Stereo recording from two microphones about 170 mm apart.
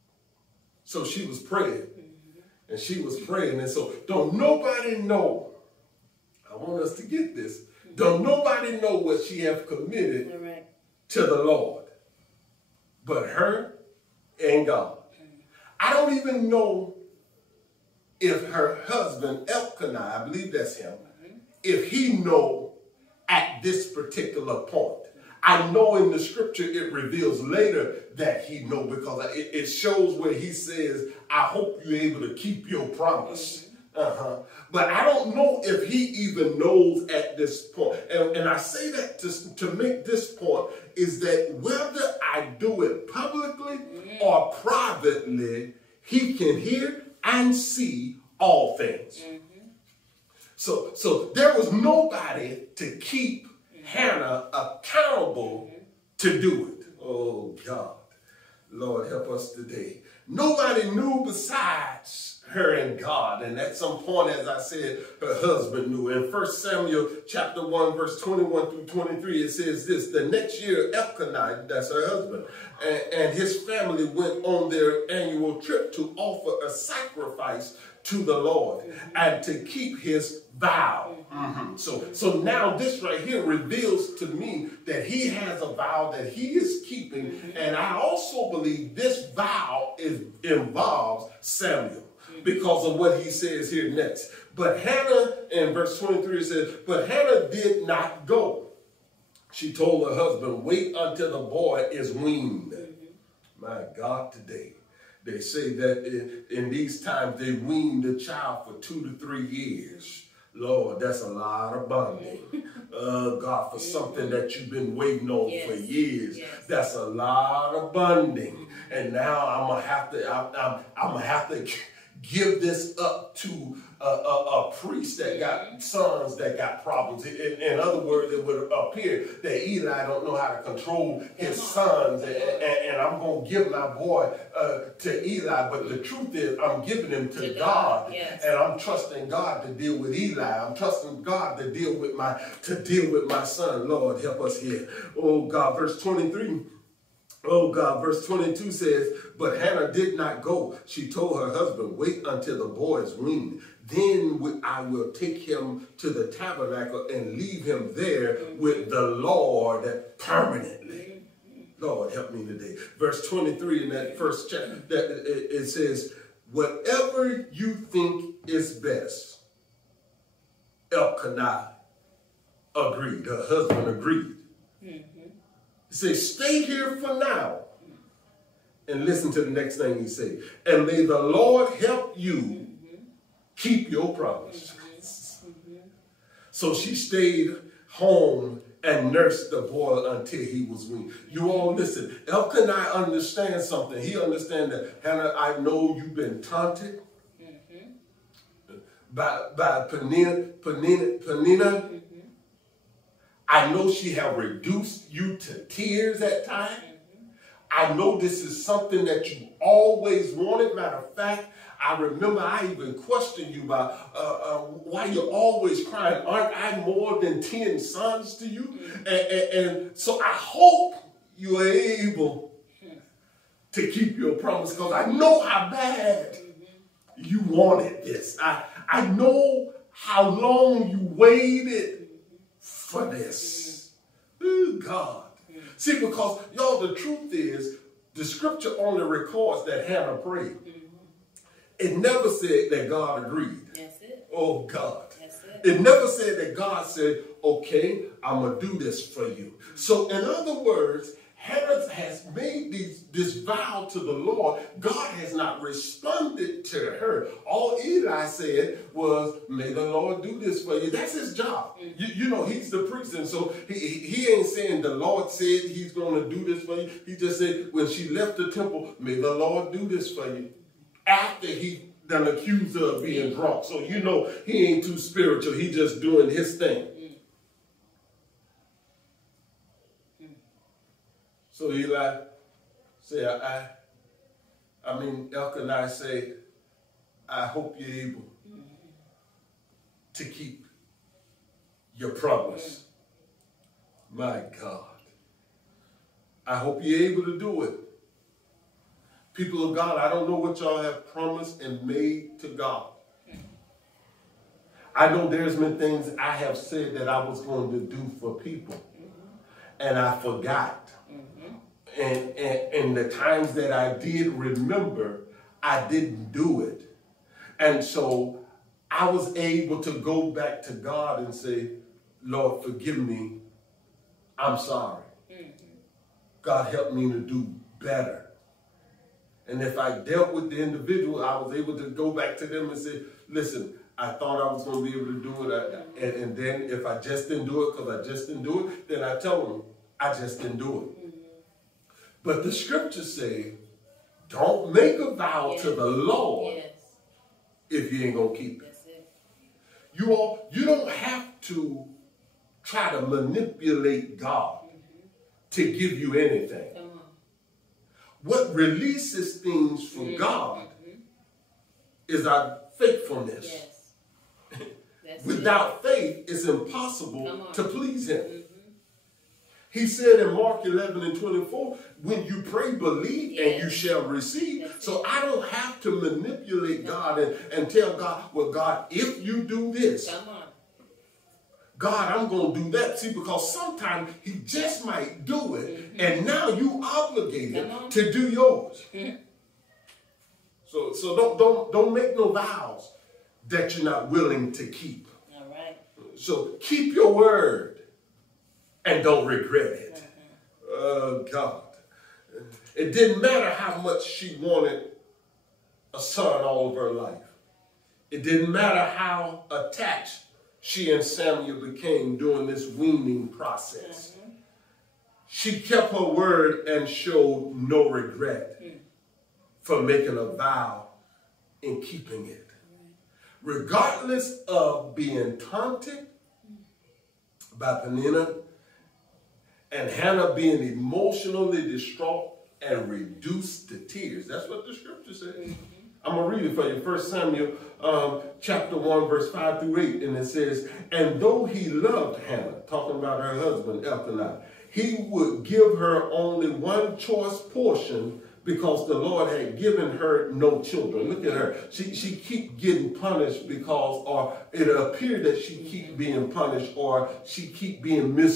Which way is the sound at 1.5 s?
Centre (ahead or behind).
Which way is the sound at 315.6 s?
5° left (ahead or behind).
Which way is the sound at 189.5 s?
5° left (ahead or behind).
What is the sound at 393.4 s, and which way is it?
A man's voice, 5° left (ahead or behind).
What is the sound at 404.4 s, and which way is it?
A man's voice, centre (ahead or behind).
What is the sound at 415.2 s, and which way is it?
Speech, 10° left (ahead or behind).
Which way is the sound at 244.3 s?
5° left (ahead or behind).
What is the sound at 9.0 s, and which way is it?
A man's voice, 5° left (ahead or behind).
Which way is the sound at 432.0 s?
5° left (ahead or behind).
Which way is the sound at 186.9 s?
5° left (ahead or behind).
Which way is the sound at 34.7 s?
10° left (ahead or behind).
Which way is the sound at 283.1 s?
5° left (ahead or behind).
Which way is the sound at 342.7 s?
5° left (ahead or behind).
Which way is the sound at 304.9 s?
5° left (ahead or behind).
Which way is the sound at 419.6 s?
10° left (ahead or behind).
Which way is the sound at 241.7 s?
5° left (ahead or behind).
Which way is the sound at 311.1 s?
50° right (ahead or behind).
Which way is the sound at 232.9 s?
5° left (ahead or behind).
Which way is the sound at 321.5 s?
5° left (ahead or behind).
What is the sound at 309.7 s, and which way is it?
Speech, 5° left (ahead or behind).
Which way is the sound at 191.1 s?
5° left (ahead or behind).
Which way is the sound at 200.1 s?
5° left (ahead or behind).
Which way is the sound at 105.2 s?
5° left (ahead or behind).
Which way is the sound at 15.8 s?
10° left (ahead or behind).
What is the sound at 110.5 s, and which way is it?
Speech, 5° left (ahead or behind).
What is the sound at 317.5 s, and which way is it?
Speech, 10° left (ahead or behind).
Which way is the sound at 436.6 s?
10° left (ahead or behind).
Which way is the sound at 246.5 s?
5° left (ahead or behind).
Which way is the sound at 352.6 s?
10° left (ahead or behind).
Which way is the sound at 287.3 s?
5° left (ahead or behind).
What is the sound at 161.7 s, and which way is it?
Speech, 5° left (ahead or behind).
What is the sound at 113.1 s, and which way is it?
Speech, centre (ahead or behind).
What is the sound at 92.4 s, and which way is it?
Speech, 5° left (ahead or behind).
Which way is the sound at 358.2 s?
5° left (ahead or behind).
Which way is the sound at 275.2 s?
5° left (ahead or behind).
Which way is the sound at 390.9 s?
5° left (ahead or behind).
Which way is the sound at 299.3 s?
10° left (ahead or behind).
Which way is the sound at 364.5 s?
10° left (ahead or behind).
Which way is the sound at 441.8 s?
10° left (ahead or behind).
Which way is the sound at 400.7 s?
5° left (ahead or behind).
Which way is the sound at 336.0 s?
5° left (ahead or behind).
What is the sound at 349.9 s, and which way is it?
A man's voice, 10° left (ahead or behind).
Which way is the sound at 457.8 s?
10° left (ahead or behind).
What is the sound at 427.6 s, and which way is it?
Speech, 10° left (ahead or behind).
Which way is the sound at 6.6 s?
5° left (ahead or behind).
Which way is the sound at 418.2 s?
10° left (ahead or behind).